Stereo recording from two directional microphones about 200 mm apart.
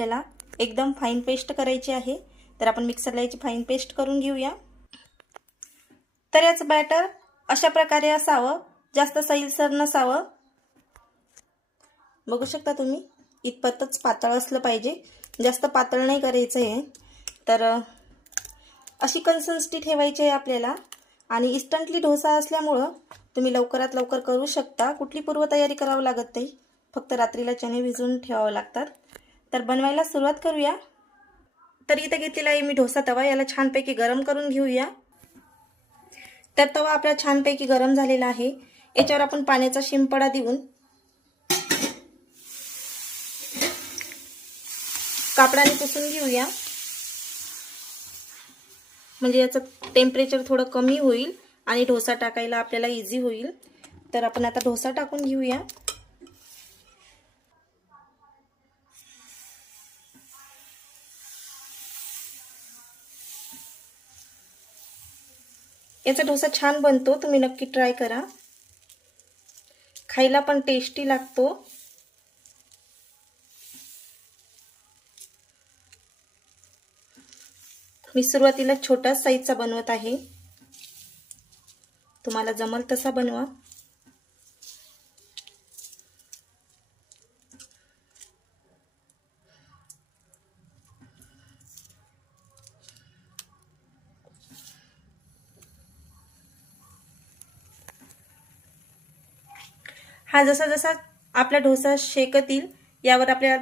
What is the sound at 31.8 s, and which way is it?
A woman's voice, 5° left (ahead or behind).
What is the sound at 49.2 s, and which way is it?
Speech, 5° left (ahead or behind).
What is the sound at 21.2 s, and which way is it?
A woman's voice, 15° left (ahead or behind).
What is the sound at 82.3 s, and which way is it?
Speech, 5° left (ahead or behind).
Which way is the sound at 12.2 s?
15° left (ahead or behind).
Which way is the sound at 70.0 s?
10° left (ahead or behind).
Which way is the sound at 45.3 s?
10° left (ahead or behind).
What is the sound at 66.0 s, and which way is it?
Speech, 5° left (ahead or behind).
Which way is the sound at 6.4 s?
5° left (ahead or behind).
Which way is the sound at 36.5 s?
5° left (ahead or behind).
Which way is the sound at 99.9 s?
Centre (ahead or behind).